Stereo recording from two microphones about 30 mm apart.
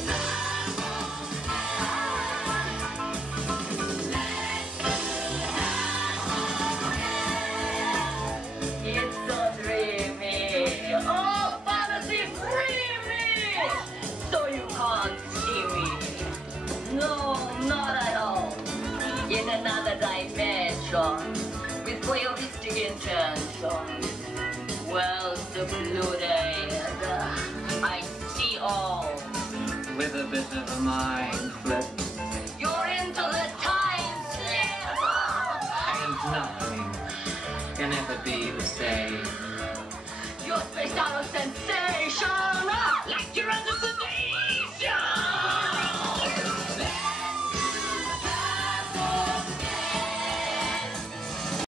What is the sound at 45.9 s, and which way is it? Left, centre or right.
Music, centre.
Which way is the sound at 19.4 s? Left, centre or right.
Centre.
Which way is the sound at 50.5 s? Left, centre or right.
Centre.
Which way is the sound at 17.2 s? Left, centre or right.
Centre.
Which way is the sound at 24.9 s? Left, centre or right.
Centre.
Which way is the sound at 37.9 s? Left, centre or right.
Right.